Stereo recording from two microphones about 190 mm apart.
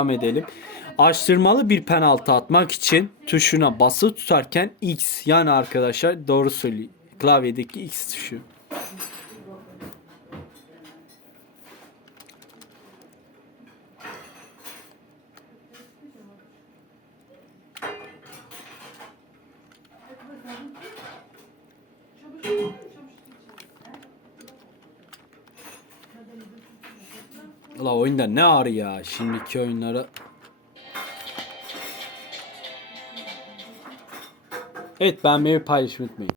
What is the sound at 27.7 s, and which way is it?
Speech, 55° left (ahead or behind).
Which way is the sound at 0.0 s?
40° left (ahead or behind).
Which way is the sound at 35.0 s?
30° left (ahead or behind).